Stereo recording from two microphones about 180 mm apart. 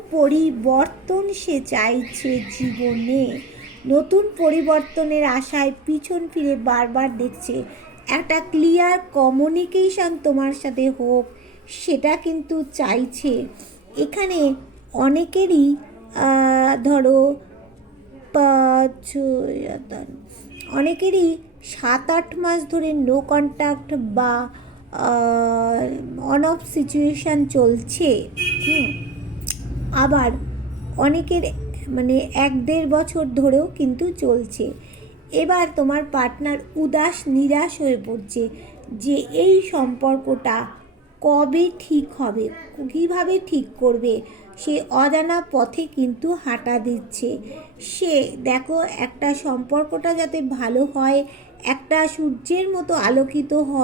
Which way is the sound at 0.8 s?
35° right (ahead or behind).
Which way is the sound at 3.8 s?
35° right (ahead or behind).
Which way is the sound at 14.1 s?
30° right (ahead or behind).